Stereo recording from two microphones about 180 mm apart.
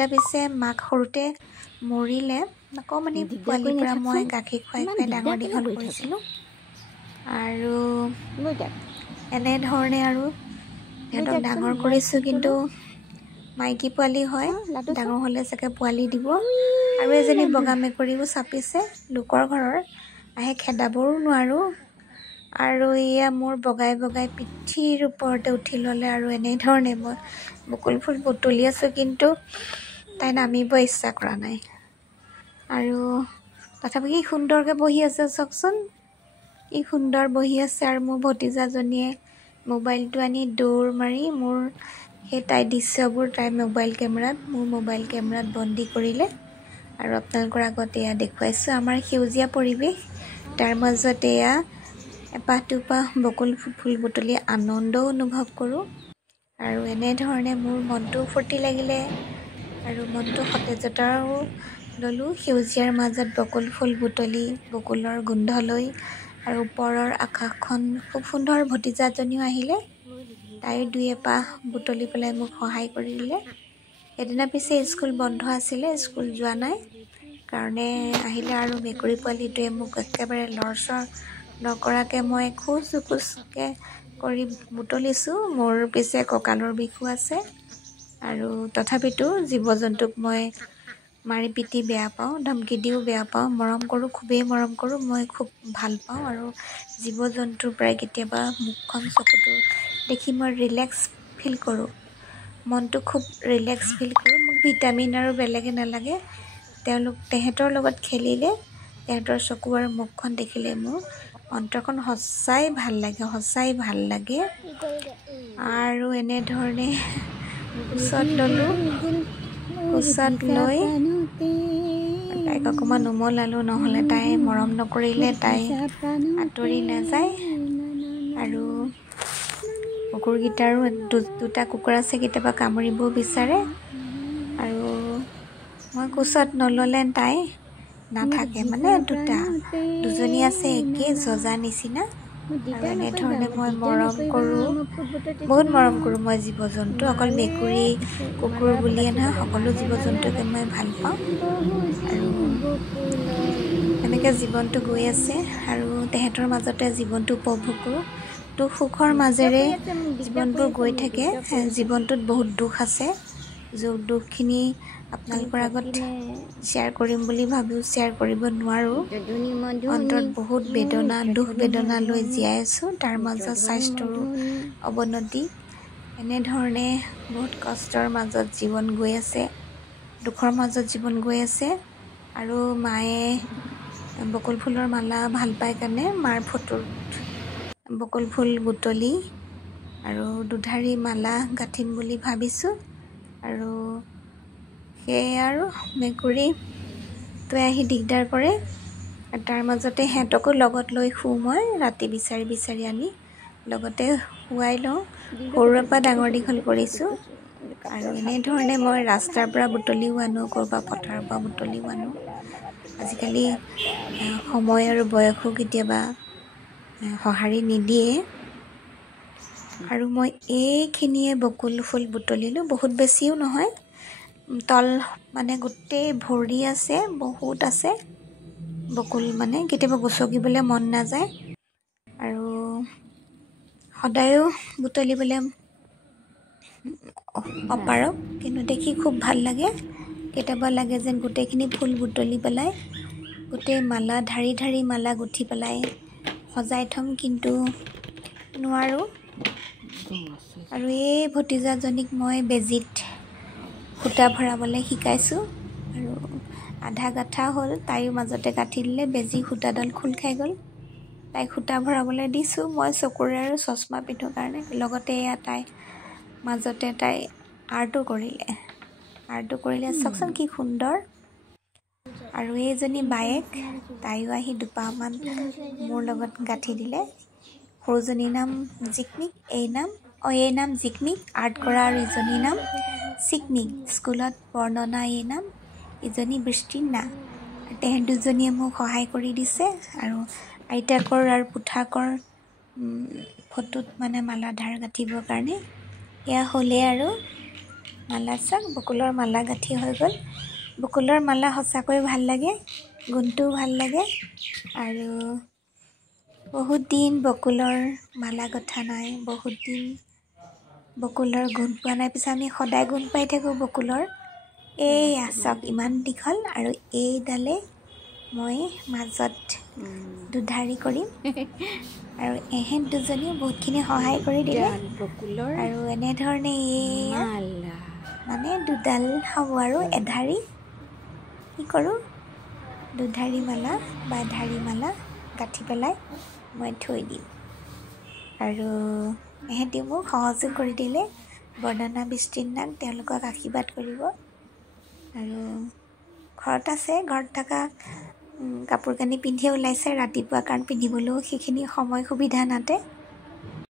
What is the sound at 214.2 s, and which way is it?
Speech, 20° left (ahead or behind).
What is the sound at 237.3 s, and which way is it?
A woman's voice, centre (ahead or behind).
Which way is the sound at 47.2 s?
15° left (ahead or behind).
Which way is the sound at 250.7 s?
10° left (ahead or behind).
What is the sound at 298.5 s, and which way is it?
A woman's voice, centre (ahead or behind).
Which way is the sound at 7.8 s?
30° left (ahead or behind).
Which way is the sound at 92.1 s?
30° left (ahead or behind).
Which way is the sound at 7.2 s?
20° left (ahead or behind).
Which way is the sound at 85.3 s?
25° left (ahead or behind).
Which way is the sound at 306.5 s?
15° left (ahead or behind).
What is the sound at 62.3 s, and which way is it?
A woman's voice, 15° left (ahead or behind).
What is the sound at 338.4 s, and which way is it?
A woman's voice, 10° left (ahead or behind).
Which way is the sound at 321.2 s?
Centre (ahead or behind).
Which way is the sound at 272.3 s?
10° left (ahead or behind).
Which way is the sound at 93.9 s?
25° left (ahead or behind).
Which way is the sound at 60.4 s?
15° left (ahead or behind).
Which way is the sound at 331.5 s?
10° left (ahead or behind).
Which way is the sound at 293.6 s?
5° left (ahead or behind).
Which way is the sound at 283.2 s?
10° left (ahead or behind).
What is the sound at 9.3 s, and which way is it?
Speech, 15° left (ahead or behind).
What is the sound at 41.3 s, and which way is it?
Speech, 25° left (ahead or behind).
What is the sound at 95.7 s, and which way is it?
A woman's voice, 15° left (ahead or behind).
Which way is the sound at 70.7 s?
15° left (ahead or behind).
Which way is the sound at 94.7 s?
30° left (ahead or behind).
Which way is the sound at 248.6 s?
10° left (ahead or behind).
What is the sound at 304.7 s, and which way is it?
A woman's voice, 10° left (ahead or behind).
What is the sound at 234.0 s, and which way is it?
Speech, 10° left (ahead or behind).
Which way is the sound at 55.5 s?
25° left (ahead or behind).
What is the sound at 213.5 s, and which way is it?
Speech, centre (ahead or behind).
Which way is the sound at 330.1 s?
10° left (ahead or behind).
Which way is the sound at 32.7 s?
15° left (ahead or behind).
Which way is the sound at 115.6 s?
10° left (ahead or behind).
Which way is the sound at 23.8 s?
15° left (ahead or behind).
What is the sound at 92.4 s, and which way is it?
Speech, 15° left (ahead or behind).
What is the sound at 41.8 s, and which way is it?
Speech, 15° left (ahead or behind).